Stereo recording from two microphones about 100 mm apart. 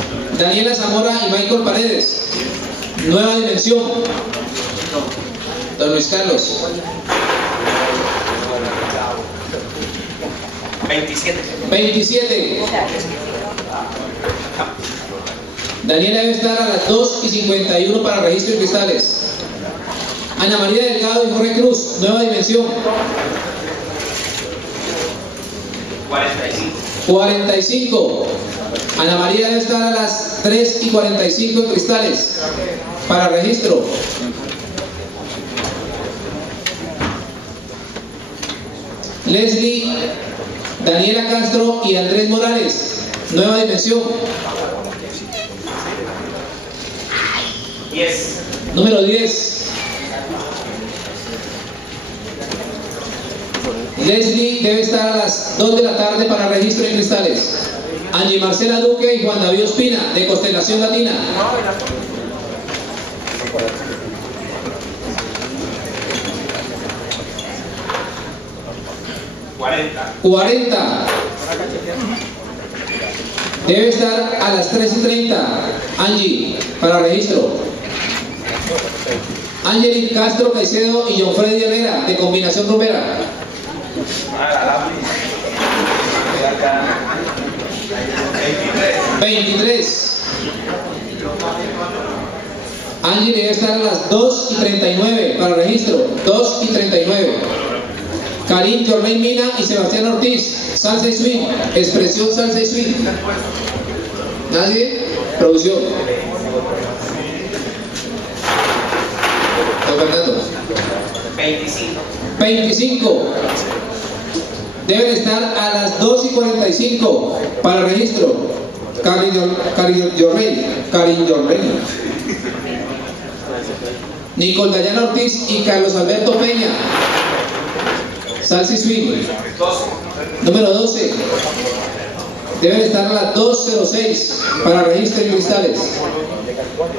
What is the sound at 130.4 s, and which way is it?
A man's voice, 15° right (ahead or behind).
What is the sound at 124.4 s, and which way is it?
A man's voice, 15° right (ahead or behind).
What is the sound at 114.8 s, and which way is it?
A man's voice, 20° right (ahead or behind).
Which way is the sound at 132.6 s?
15° right (ahead or behind).